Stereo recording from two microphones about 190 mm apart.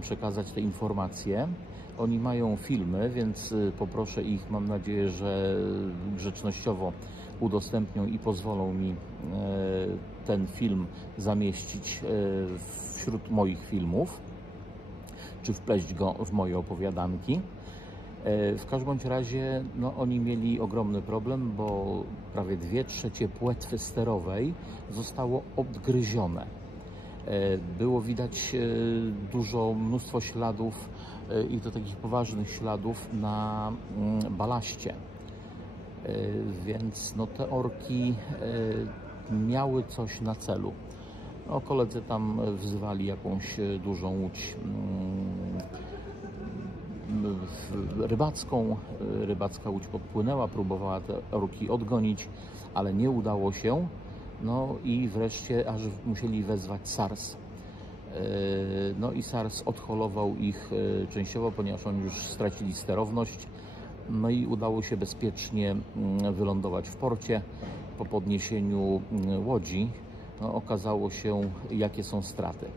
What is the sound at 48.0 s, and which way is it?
A man's voice, 10° right (ahead or behind).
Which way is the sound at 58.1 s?
15° right (ahead or behind).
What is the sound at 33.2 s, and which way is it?
Speech, 15° right (ahead or behind).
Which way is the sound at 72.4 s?
15° right (ahead or behind).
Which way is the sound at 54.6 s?
10° right (ahead or behind).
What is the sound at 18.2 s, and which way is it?
Speech, 15° right (ahead or behind).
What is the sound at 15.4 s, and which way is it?
Speech, 10° right (ahead or behind).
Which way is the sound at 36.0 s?
15° right (ahead or behind).